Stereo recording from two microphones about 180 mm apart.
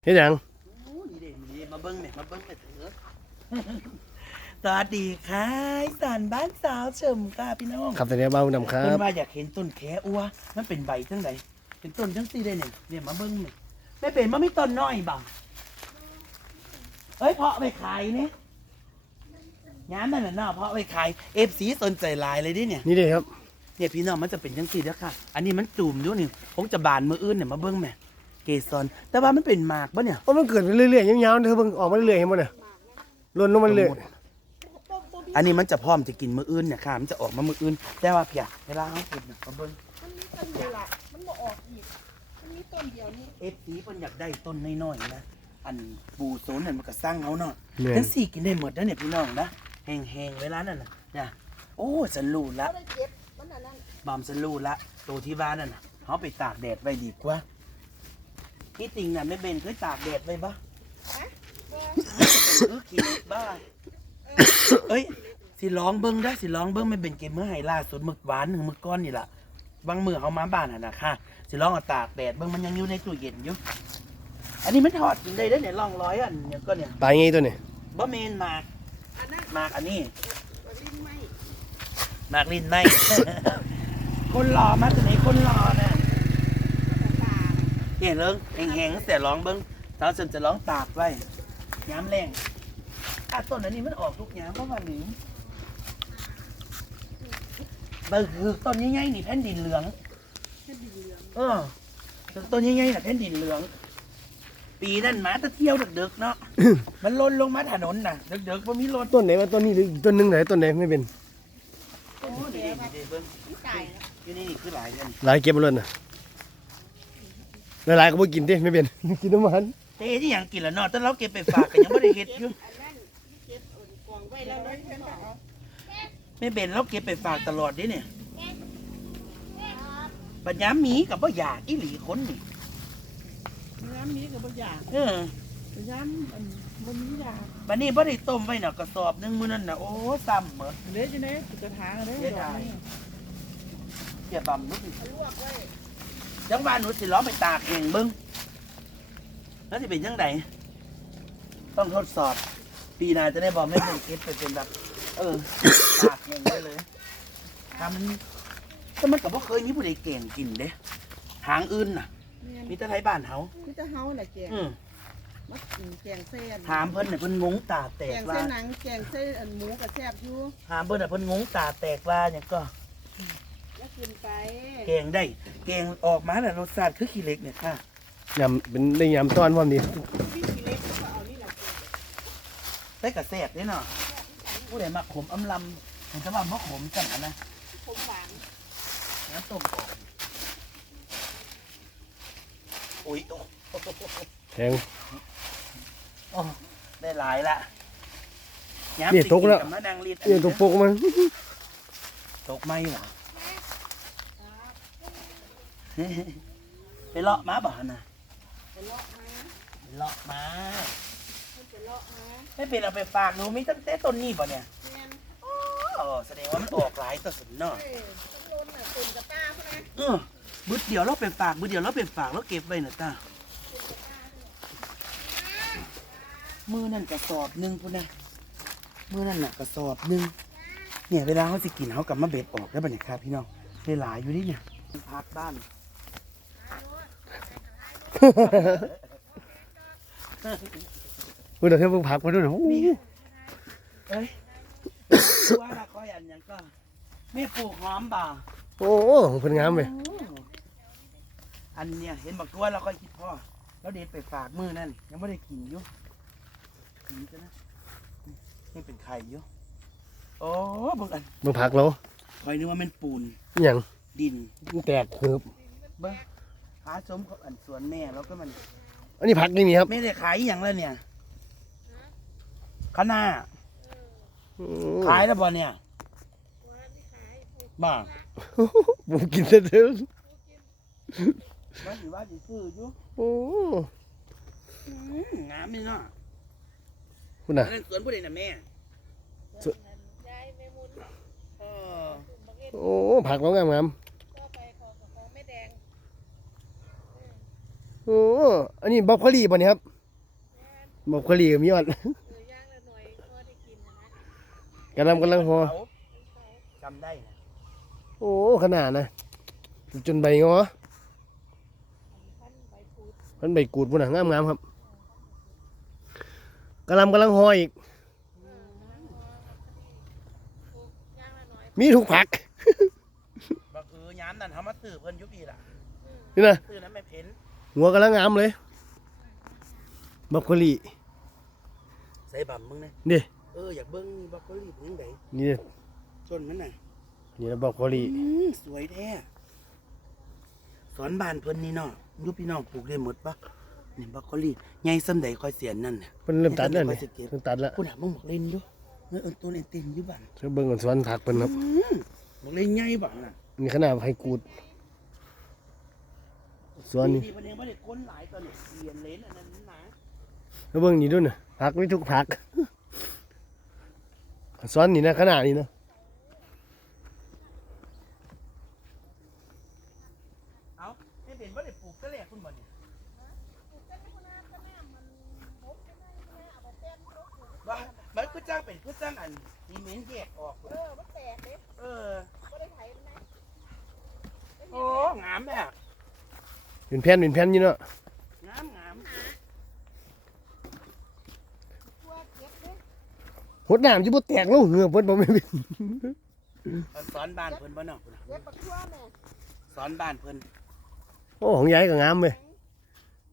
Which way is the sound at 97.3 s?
Centre (ahead or behind).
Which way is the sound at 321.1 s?
85° right.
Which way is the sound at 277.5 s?
40° left (ahead or behind).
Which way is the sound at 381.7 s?
Centre (ahead or behind).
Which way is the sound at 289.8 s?
40° right (ahead or behind).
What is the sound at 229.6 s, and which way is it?
Speech, 20° right (ahead or behind).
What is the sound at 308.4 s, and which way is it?
Speech, 10° left (ahead or behind).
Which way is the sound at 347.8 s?
25° left (ahead or behind).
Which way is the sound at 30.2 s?
Centre (ahead or behind).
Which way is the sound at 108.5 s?
Centre (ahead or behind).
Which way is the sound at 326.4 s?
Centre (ahead or behind).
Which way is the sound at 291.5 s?
45° left (ahead or behind).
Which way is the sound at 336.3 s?
40° right (ahead or behind).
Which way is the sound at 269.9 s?
15° left (ahead or behind).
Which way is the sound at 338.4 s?
45° right (ahead or behind).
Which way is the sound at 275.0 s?
20° left (ahead or behind).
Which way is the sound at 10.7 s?
Centre (ahead or behind).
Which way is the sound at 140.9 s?
45° left (ahead or behind).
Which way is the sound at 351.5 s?
70° left (ahead or behind).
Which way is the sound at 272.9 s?
15° left (ahead or behind).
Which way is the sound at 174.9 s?
5° right (ahead or behind).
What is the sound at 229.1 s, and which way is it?
Speech, 10° right (ahead or behind).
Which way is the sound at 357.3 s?
55° left (ahead or behind).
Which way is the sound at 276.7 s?
80° right.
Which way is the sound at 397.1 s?
5° right (ahead or behind).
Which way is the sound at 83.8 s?
45° left (ahead or behind).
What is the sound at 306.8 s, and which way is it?
Speech, 20° right (ahead or behind).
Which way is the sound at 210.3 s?
10° left (ahead or behind).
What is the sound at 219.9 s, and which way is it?
Speech, 10° right (ahead or behind).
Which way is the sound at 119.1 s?
15° right (ahead or behind).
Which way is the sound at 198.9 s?
10° right (ahead or behind).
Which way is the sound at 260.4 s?
5° left (ahead or behind).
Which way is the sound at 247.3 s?
Centre (ahead or behind).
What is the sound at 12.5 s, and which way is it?
Speech, 10° left (ahead or behind).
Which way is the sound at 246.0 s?
10° right (ahead or behind).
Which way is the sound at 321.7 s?
Centre (ahead or behind).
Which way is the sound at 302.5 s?
65° right (ahead or behind).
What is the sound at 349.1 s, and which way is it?
Speech, 55° left (ahead or behind).